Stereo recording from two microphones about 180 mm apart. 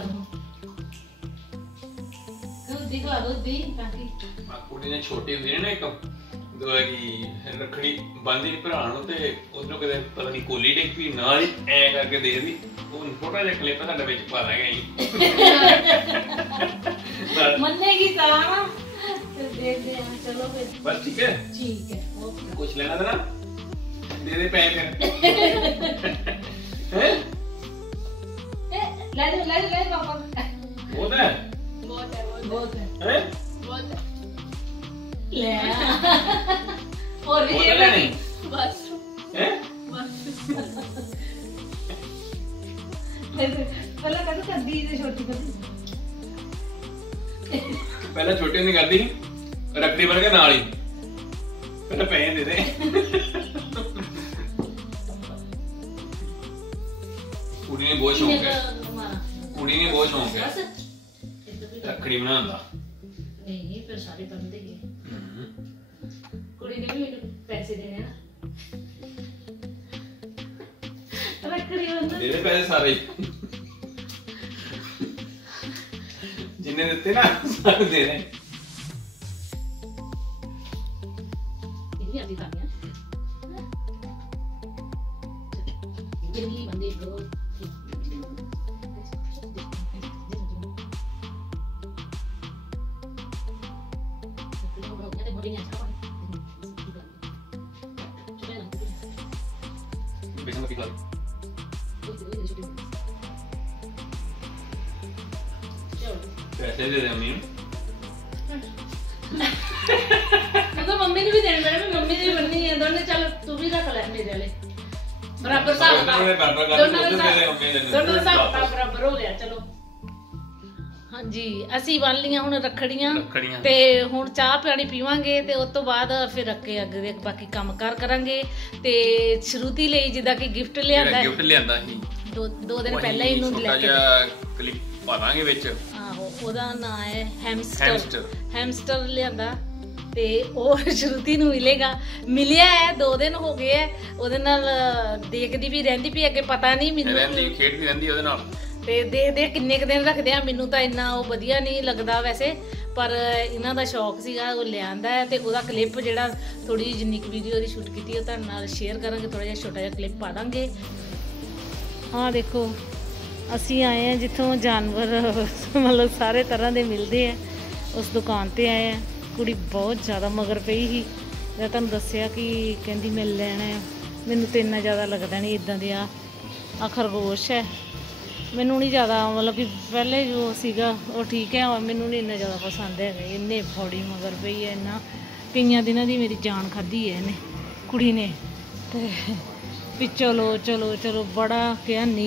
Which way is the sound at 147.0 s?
20° right (ahead or behind).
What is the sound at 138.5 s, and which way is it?
A woman's voice, 5° left (ahead or behind).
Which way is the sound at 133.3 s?
20° right (ahead or behind).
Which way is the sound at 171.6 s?
10° right (ahead or behind).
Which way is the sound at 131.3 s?
20° right (ahead or behind).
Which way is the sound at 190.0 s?
10° left (ahead or behind).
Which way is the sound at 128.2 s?
Centre (ahead or behind).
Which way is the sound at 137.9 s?
20° right (ahead or behind).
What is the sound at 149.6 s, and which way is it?
A woman's voice, centre (ahead or behind).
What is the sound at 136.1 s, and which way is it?
Speech, centre (ahead or behind).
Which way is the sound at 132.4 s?
Centre (ahead or behind).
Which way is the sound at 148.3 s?
Centre (ahead or behind).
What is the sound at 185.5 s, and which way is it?
Speech, 10° left (ahead or behind).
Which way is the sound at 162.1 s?
5° right (ahead or behind).